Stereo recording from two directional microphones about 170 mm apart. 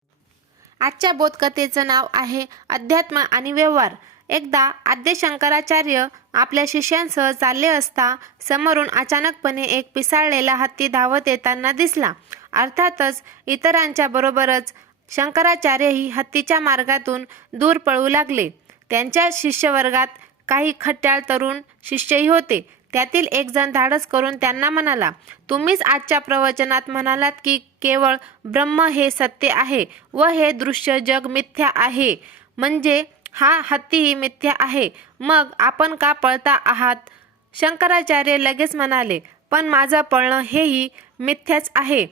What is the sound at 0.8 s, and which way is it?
A woman's voice, 25° right (ahead or behind).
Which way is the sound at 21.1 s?
15° right (ahead or behind).